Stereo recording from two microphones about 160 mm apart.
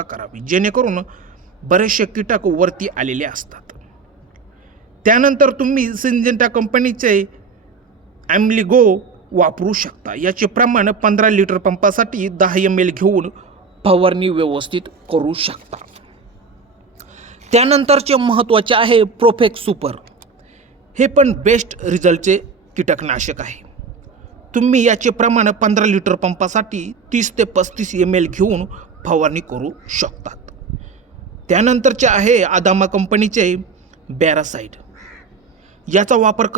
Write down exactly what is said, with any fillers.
करावी, जेणेकरून बरेचसे कीटक वरती आलेले असतात. त्यानंतर तुम्ही सिंजेंटा कंपनीचे ॲम्लिगो वापरू शकता. याचे प्रमाण पंधरा लिटर पंपासाठी दहा एम एल घेऊन फवारणी व्यवस्थित करू शकता. त्यानंतरचे महत्त्वाचे आहे प्रोफेक्स सुपर. हे पण बेस्ट रिझल्टचे कीटकनाशक आहे. तुम्ही याचे प्रमाण पंधरा लिटर पंपासाठी तीस ते पस्तीस एम एल घेऊन फवारणी करू शकतात. त्यानंतरचे आहे आदामा कंपनीचे बॅरासाइड. याचा वापर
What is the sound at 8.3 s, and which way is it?
A man's voice, 55° right (ahead or behind).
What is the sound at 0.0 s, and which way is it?
A man's voice, 60° right (ahead or behind).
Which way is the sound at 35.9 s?
50° right (ahead or behind).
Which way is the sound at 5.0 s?
55° right (ahead or behind).